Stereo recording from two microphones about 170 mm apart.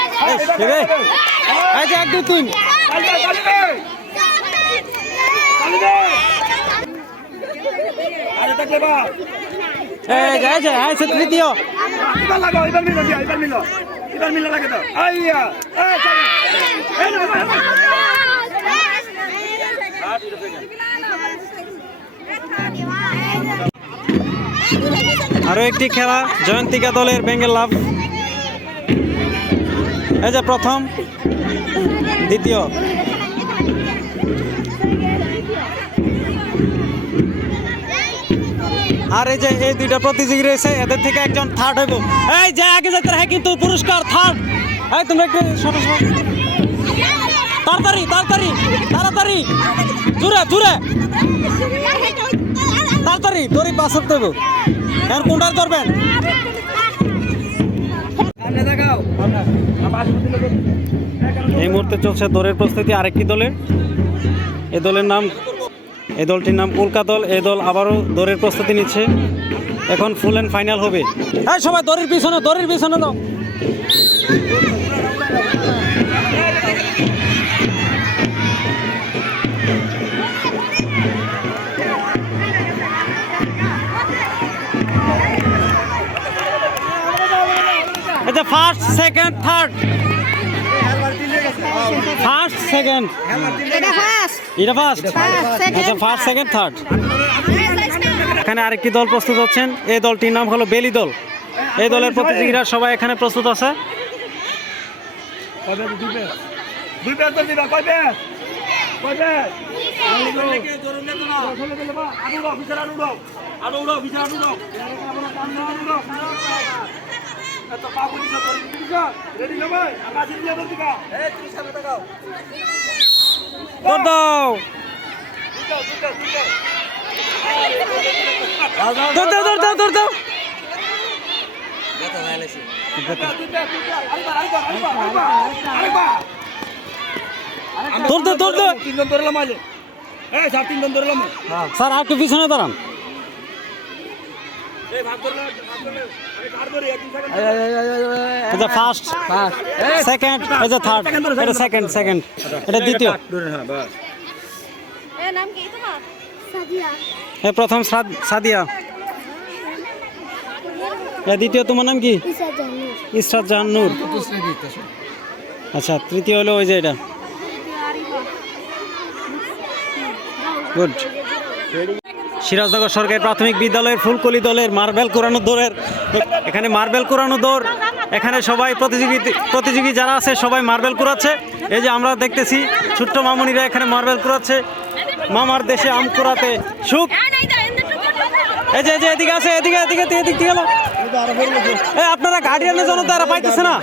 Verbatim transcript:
এক দুই তিন তৃতীয় আরো একটি খেলা জয়ন্তিকা দলের বেঙ্গল লাভ। এই যে প্রথম দ্বিতীয় আর এই যে এই দুইটা প্রতিযোগী রয়েছে এদের থেকে একজন থার্ড হইব। এই যে আগে যেতে হয় কিন্তু পুরস্কার থার্ড। এই তোমরা একটু তাড়াতাড়ি তাড়াতাড়ি তাড়াতাড়ি জুড়ে জুড়ে তাড়াতাড়ি দড়ি পাস করতে হবে। এখন কোনটা ধরবেন? এই মুহূর্তে চলছে দৌড়ের প্রস্তুতি আরেকটি দলের। এই দলের নাম এই দলটির নাম উল্কা দল। এই দল আবারও দৌড়ের প্রস্তুতি নিচ্ছে। এখন ফুল অ্যান্ড ফাইনাল হবে। হ্যাঁ সবাই দড়ির পিছনে দড়ির পিছনে দাও। এটা first second third first second এটা ফার্স্ট এটা ফার্স্ট আচ্ছা ফার্স্ট সেকেন্ড থার্ড। এখানে আরেকটি দল প্রস্তুত হচ্ছেন। এই দলটির নাম হলো বেলি দল। এই দলের প্রতিযোগীরা সবাই এখানে প্রস্তুত আছে। স্যার আর পিছনে দাঁড়ান। এটা ফার্স্ট সেকেন্ড এটা থার্ড এটা সেকেন্ড সেকেন্ড এটা দ্বিতীয়। এর নাম কি তোমার? সাদিয়া। এই প্রথম সাদিয়া। এই দ্বিতীয় তোমার নাম কি? ইসরাত জাহান্নূর। ইসরাত জাহান্নূর। আচ্ছা তৃতীয় হলো ওই যে এটা। গুড। সিরাজনগর সরকারি প্রাথমিক বিদ্যালয়ের ফুলকলি দলের মার্বেল কোরানো দৌড়ের এখানে মার্বেল কোরানো দৌড়। এখানে সবাই প্রতিযোগী প্রতিযোগী যারা আছে সবাই মার্বেল কুড়াচ্ছে। এই যে আমরা দেখতেছি ছোট্ট মামুনিরা এখানে মার্বেল কুড়াচ্ছে। মামার দেশে আম কুড়াতে সুখ। এই যে এদিকে আছে এদিকে এদিকে এদিকে গেল। আপনারা গার্ডিয়ানের জন্য তারা পাইতেছে না।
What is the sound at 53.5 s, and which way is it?
Speech, 20° left (ahead or behind).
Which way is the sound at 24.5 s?
30° left (ahead or behind).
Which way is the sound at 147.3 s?
90° left.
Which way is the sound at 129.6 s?
25° left (ahead or behind).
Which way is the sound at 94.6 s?
35° left (ahead or behind).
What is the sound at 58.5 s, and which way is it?
Speech, 70° left (ahead or behind).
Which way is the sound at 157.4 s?
35° left (ahead or behind).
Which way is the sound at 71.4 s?
25° left (ahead or behind).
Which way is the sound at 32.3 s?
10° left (ahead or behind).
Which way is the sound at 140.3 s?
90° left.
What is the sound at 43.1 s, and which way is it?
Speech, 35° left (ahead or behind).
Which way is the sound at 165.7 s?
45° left (ahead or behind).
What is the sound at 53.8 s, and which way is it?
Speech, 40° left (ahead or behind).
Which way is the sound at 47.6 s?
35° left (ahead or behind).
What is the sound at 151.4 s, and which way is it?
Speech, 45° left (ahead or behind).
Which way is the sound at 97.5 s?
90° left.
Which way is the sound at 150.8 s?
25° left (ahead or behind).